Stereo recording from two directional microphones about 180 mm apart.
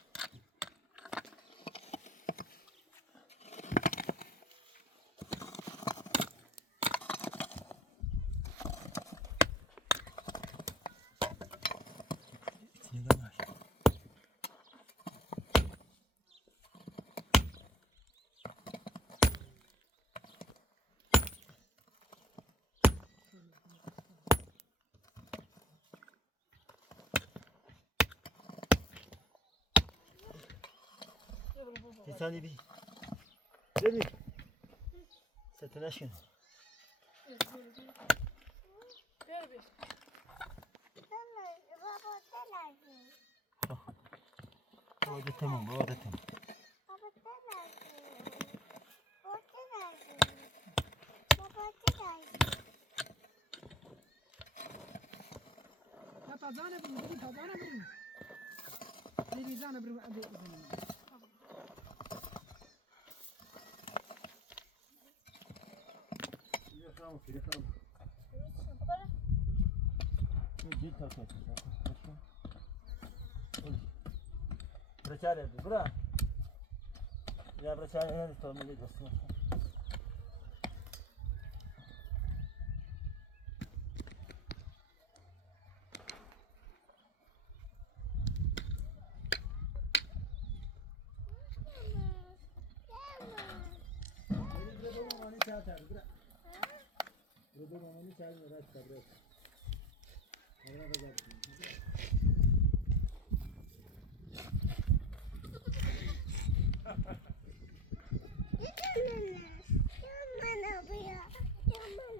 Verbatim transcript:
ثاني بي بيبي ستناشن هذا تمام هذا تمام تازانه بودی تازانه بودی میریزانه برو ابی Tamam, kire tamam. Git tak tak. Прочаря, бра. Я прочаря, не то мне достаточно. Burada mamanı çağırın, rahat kabret. Havana da geldim.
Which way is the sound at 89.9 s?
90° left.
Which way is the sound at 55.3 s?
35° left (ahead or behind).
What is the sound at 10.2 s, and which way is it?
Computer keyboard, 25° left (ahead or behind).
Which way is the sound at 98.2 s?
70° left (ahead or behind).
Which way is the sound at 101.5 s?
40° right (ahead or behind).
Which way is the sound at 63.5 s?
30° left (ahead or behind).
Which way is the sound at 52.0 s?
20° left (ahead or behind).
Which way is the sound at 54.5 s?
40° left (ahead or behind).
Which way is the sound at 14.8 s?
60° left (ahead or behind).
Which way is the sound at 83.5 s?
90° left.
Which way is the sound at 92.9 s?
5° right (ahead or behind).